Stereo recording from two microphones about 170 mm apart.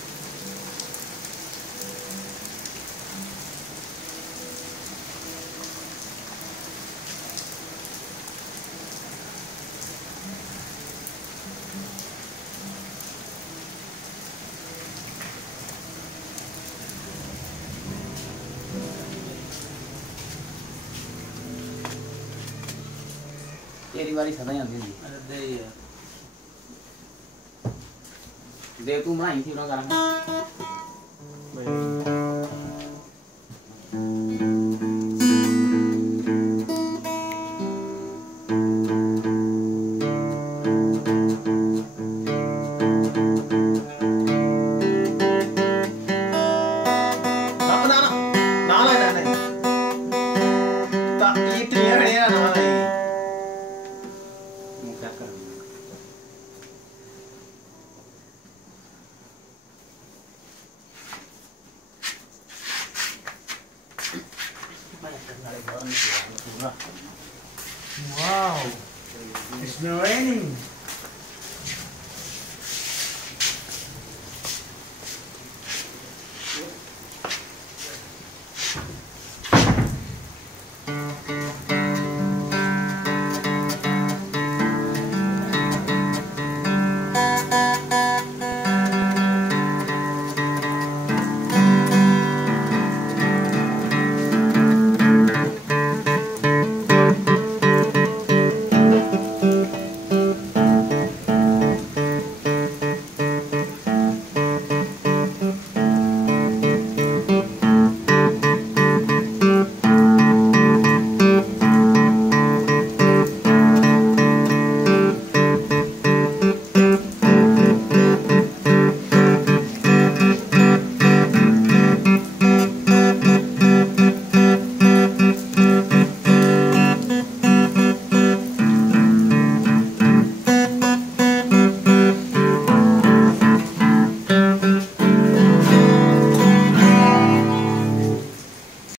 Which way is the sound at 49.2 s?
Centre (ahead or behind).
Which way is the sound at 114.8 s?
Centre (ahead or behind).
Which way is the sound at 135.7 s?
Centre (ahead or behind).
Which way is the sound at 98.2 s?
35° right (ahead or behind).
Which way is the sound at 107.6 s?
5° right (ahead or behind).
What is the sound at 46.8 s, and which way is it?
Music, centre (ahead or behind).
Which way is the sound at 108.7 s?
5° left (ahead or behind).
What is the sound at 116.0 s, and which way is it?
Music, 5° left (ahead or behind).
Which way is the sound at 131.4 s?
10° left (ahead or behind).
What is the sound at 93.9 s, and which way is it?
Music, 5° right (ahead or behind).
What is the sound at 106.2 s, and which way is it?
Guitar, 45° right (ahead or behind).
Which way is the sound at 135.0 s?
20° right (ahead or behind).